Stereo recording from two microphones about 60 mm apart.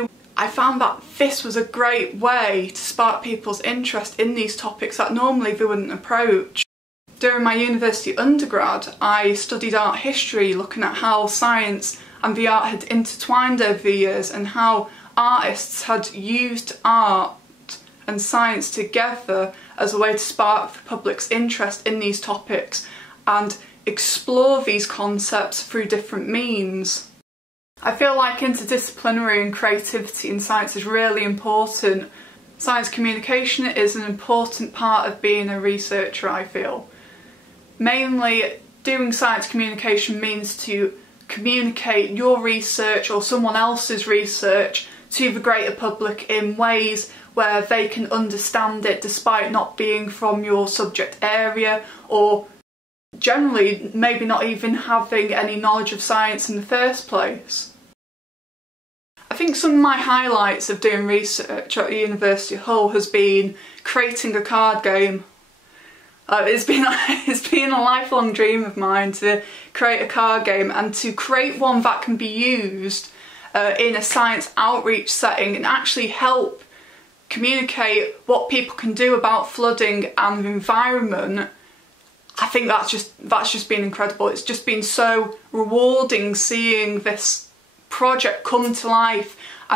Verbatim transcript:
I found that this was a great way to spark people's interest in these topics that normally they wouldn't approach. During my university undergrad, I studied art history, looking at how science and the art had intertwined over the years and how artists had used art and science together as a way to spark the public's interest in these topics and explore these concepts through different means. I feel like interdisciplinary and creativity in science is really important. Science communication is an important part of being a researcher, I feel. Mainly, doing science communication means to communicate your research or someone else's research to the greater public in ways where they can understand it despite not being from your subject area, or generally maybe not even having any knowledge of science in the first place. I think some of my highlights of doing research at the University of Hull has been creating a card game. Uh, it's been it's been a lifelong dream of mine to create a card game, and to create one that can be used uh, in a science outreach setting and actually help communicate what people can do about flooding and the environment. I think that's just that's just been incredible. It's just been so rewarding seeing this project come to life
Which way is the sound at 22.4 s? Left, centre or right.
Centre.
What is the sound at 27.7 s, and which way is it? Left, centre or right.
Speech, left.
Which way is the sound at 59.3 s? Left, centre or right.
Centre.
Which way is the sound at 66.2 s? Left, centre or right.
Centre.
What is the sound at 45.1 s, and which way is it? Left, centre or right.
Speech, left.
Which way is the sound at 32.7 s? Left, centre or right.
Left.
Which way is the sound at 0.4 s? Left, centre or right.
Centre.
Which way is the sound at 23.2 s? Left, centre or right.
Centre.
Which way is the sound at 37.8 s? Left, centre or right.
Left.